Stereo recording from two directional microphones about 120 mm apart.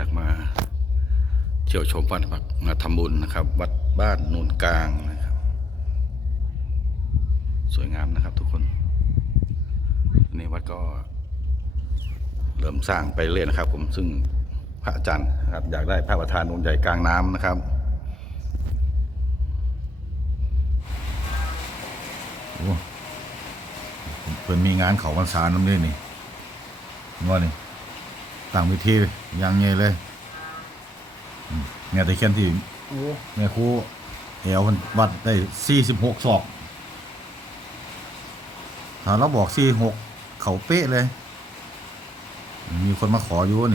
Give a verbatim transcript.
มาเที่ยวชมวัดมาทำบุญนะครับวัดบ้านโนนกลางนะครับสวยงามนะครับทุกคนนี่วัดก็เริ่มสร้างไปเรื่อยนะครับผมซึ่งพระอาจารย์นะครับอยากได้พระประธานองค์ใหญ่กลางน้ำนะครับโอ้เพิ่นมีงานเขาพรรษาน้ำนี่นี่ว่านี่ต่างวิธีอย่างเงี้ยเลยแม่ตะเคียนที่แม่ครูแอววัดได้สี่สิบหกศอกถ้าเราบอกสี่สิบหกเขาเป๊ะเลยมีคนมาขออยู่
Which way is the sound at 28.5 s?
30° right (ahead or behind).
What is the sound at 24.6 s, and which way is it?
Speech, 25° right (ahead or behind).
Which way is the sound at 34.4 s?
25° right (ahead or behind).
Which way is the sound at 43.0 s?
25° right (ahead or behind).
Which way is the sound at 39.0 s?
30° right (ahead or behind).